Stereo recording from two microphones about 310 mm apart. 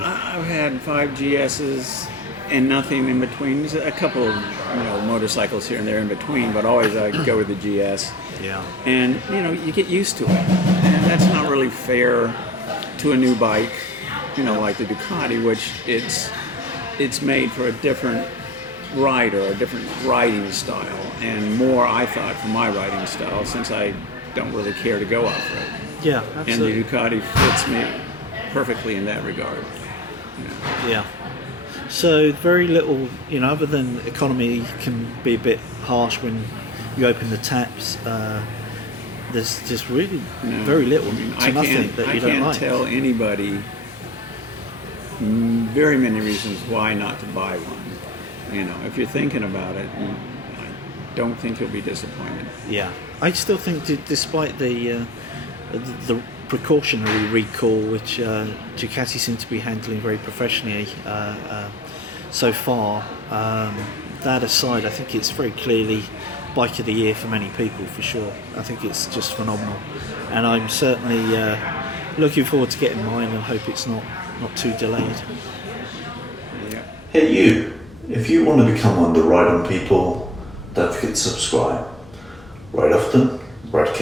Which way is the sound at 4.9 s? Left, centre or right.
Centre.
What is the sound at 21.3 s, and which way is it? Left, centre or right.
Speech, centre.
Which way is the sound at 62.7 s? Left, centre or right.
Right.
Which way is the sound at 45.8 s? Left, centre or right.
Centre.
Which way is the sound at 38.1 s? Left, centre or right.
Centre.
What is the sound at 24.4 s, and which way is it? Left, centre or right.
Speech, centre.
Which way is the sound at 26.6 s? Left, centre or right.
Centre.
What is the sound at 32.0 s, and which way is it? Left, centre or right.
Speech, centre.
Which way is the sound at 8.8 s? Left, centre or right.
Centre.